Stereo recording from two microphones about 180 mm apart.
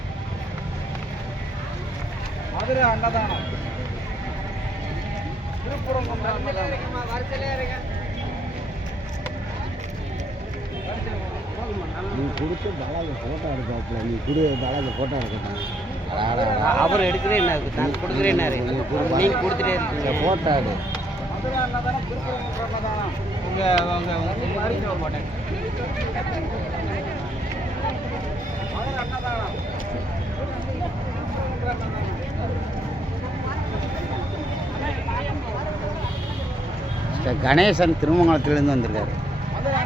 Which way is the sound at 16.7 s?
5° left (ahead or behind).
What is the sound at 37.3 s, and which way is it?
Speech, centre (ahead or behind).